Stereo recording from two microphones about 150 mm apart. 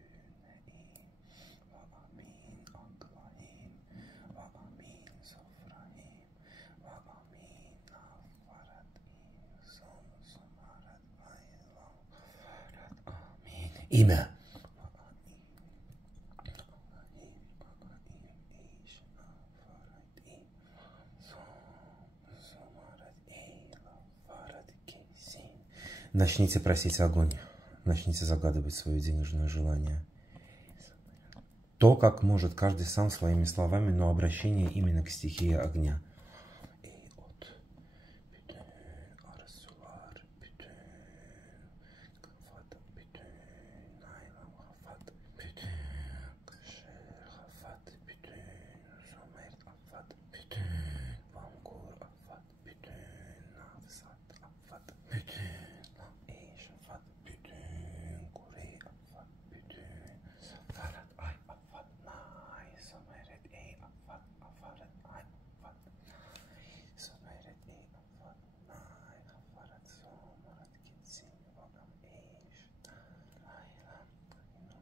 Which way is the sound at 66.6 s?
20° right (ahead or behind).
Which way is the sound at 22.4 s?
30° right (ahead or behind).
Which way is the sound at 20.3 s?
30° right (ahead or behind).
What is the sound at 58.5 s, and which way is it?
Whispering, 30° right (ahead or behind).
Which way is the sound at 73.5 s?
20° right (ahead or behind).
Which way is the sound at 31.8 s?
20° right (ahead or behind).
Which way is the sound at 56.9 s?
40° right (ahead or behind).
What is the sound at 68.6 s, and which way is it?
Whispering, 20° right (ahead or behind).